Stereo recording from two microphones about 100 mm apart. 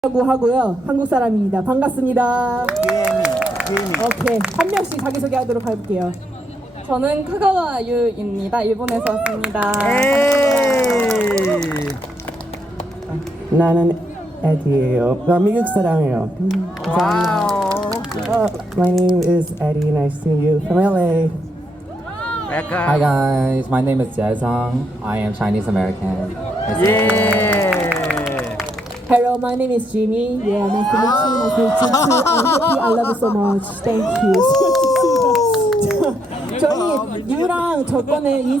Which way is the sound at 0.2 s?
10° right (ahead or behind).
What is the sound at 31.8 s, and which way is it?
Speech, 35° left (ahead or behind).